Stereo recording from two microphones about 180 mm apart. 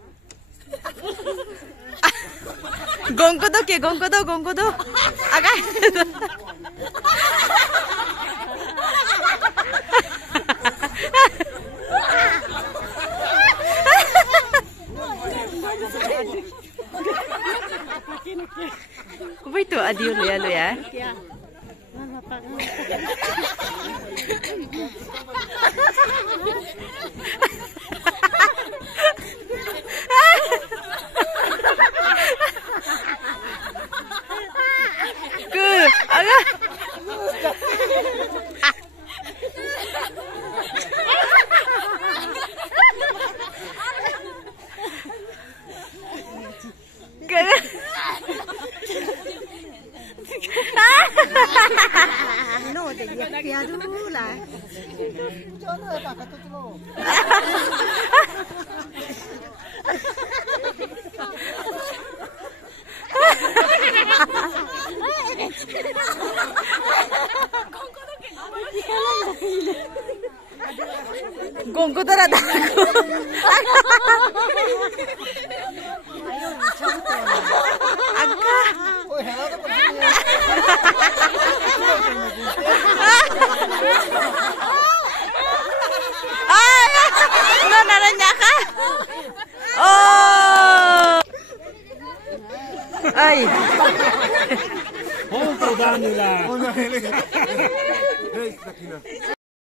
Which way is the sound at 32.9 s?
60° left (ahead or behind).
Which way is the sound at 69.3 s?
35° left (ahead or behind).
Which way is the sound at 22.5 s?
70° right (ahead or behind).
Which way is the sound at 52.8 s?
15° left (ahead or behind).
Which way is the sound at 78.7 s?
35° left (ahead or behind).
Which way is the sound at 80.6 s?
10° right (ahead or behind).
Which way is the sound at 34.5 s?
50° left (ahead or behind).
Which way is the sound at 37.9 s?
70° right (ahead or behind).